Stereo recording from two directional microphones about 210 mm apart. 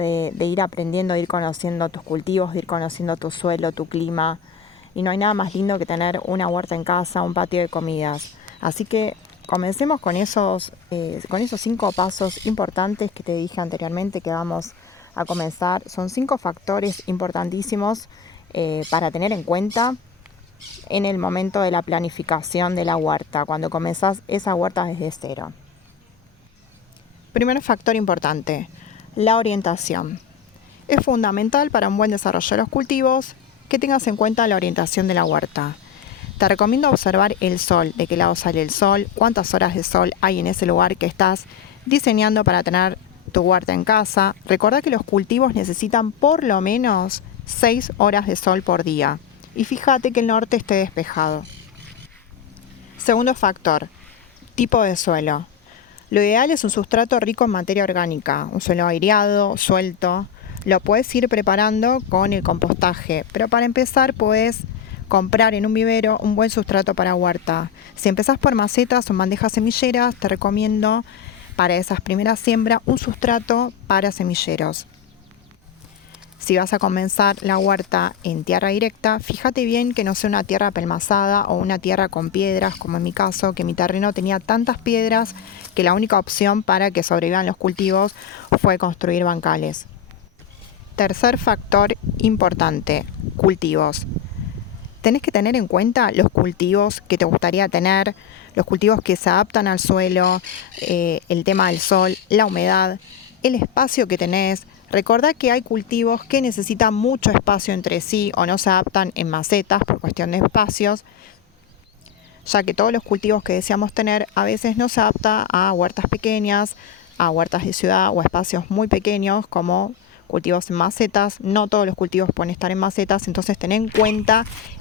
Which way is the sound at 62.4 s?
40° left (ahead or behind).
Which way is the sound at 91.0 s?
45° left (ahead or behind).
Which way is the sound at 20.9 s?
20° left (ahead or behind).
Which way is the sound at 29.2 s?
30° left (ahead or behind).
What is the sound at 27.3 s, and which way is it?
Speech, 40° left (ahead or behind).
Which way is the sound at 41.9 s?
50° left (ahead or behind).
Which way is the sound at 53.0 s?
40° left (ahead or behind).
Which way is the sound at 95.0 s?
50° left (ahead or behind).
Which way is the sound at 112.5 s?
45° left (ahead or behind).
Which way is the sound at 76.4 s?
45° left (ahead or behind).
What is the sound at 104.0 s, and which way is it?
Speech, 45° left (ahead or behind).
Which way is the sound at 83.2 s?
45° left (ahead or behind).